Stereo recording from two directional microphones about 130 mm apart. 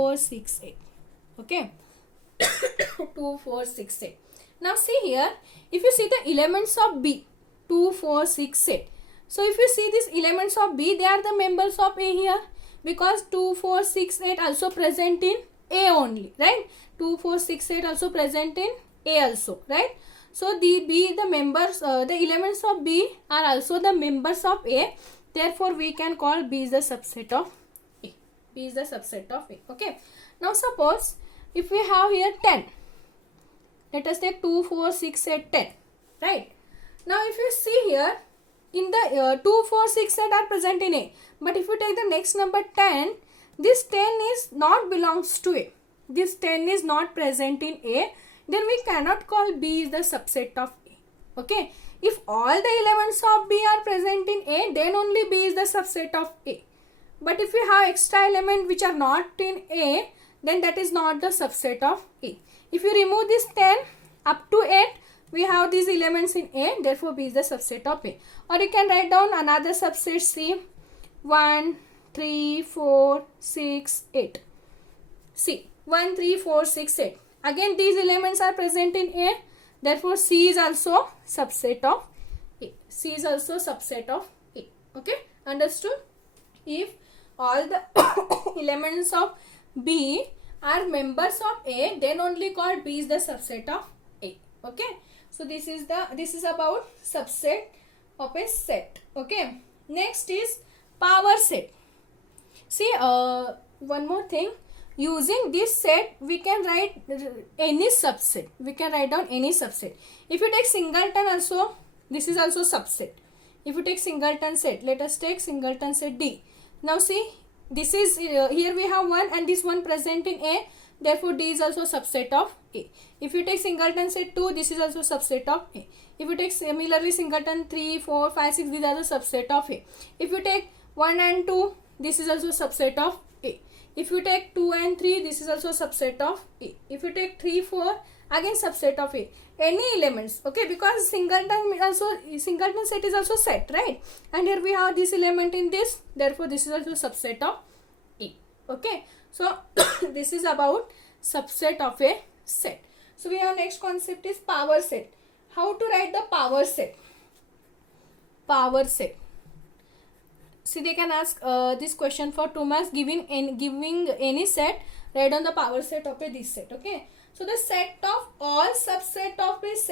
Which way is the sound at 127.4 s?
30° left (ahead or behind).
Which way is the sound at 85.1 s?
30° left (ahead or behind).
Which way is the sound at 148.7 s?
30° left (ahead or behind).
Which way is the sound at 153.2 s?
50° left (ahead or behind).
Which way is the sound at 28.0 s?
30° left (ahead or behind).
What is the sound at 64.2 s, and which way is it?
A woman's voice, 25° left (ahead or behind).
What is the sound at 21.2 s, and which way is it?
A woman's voice, 30° left (ahead or behind).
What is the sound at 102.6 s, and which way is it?
Speech, 40° left (ahead or behind).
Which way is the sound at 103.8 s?
20° left (ahead or behind).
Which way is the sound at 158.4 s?
35° left (ahead or behind).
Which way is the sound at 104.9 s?
30° left (ahead or behind).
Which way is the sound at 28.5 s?
30° left (ahead or behind).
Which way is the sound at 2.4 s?
35° left (ahead or behind).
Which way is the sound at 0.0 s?
45° left (ahead or behind).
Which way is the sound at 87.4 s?
35° left (ahead or behind).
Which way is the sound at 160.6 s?
40° left (ahead or behind).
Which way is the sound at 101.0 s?
40° left (ahead or behind).